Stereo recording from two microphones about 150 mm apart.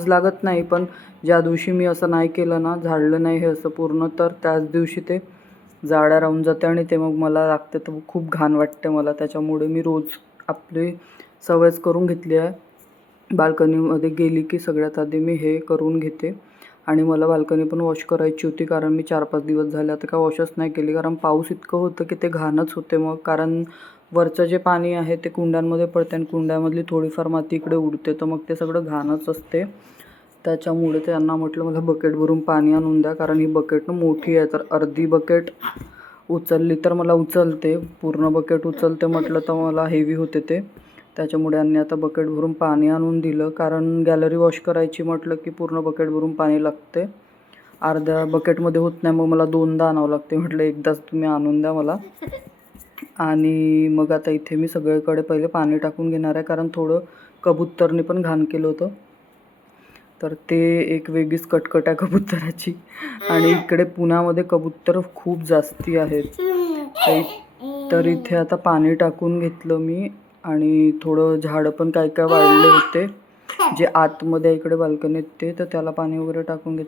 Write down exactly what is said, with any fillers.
लागत नाही, पण ज्या दिवशी मी असं नाही केलं ना, झाडलं नाही हे असं पूर्ण, तर त्याच दिवशी ते जाड्या राहून जाते आणि ते मग मला लागते तर खूप घाण वाटते मला. त्याच्यामुळे मी रोज आपली सवयच करून घेतली आहे. बाल्कनीमध्ये गेली की सगळ्यात आधी मी हे करून घेते. आणि मला बाल्कनी पण वॉश करायची होती, कारण मी चार पाच दिवस झाले आता काय वॉशच नाही केली, कारण पाऊस इतकं होतं की ते घाणच होते मग. कारण वरचं जे पाणी आहे ते कुंड्यांमध्ये पडते आणि कुंड्यामधली थोडीफार माती इकडे उडते, तर मग ते सगळं घाणच असते. त्याच्यामुळे त्यांना म्हटलं मला बकेट भरून पाणी आणून द्या, कारण ही बकेट मोठी आहे, तर अर्धी बकेट उचलली तर मला उचलते, पूर्ण बकेट उचलते म्हटलं तर मला हेवी होते ते. त्याच्यामुळे यांनी आता बकेट भरून पाणी आणून दिलं, कारण गॅलरी वॉश करायची म्हटलं की पूर्ण बकेट भरून पाणी लागते. अर्ध्या बकेटमध्ये होत नाही, मग मला दोनदा आणावं लागते. म्हटलं एकदाच तुम्ही आणून द्या मला. आणि मग आता इथे मी सगळीकडे पहिले पाणी टाकून घेणार आहे, कारण थोडं कबूतरने पण घाण केलं होतं, तर ते एक वेगळीच कटकट आहे कबूतराची. आणि इकडे पुण्यामध्ये कबूतर खूप जास्ती आहेत, तर इथे आता पाणी टाकून घेतलं मी. आणि थोडं झाडं पण काय काय वाढले होते जे आतमध्ये इकडे बाल्कनीत ते, तर त्याला पाणी वगैरे टाकून घेतलं.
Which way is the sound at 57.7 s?
10° left (ahead or behind).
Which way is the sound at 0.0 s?
20° left (ahead or behind).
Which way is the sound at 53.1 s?
15° left (ahead or behind).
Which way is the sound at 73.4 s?
30° left (ahead or behind).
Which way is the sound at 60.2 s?
15° left (ahead or behind).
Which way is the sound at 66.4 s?
35° left (ahead or behind).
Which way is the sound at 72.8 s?
15° left (ahead or behind).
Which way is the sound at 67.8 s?
10° left (ahead or behind).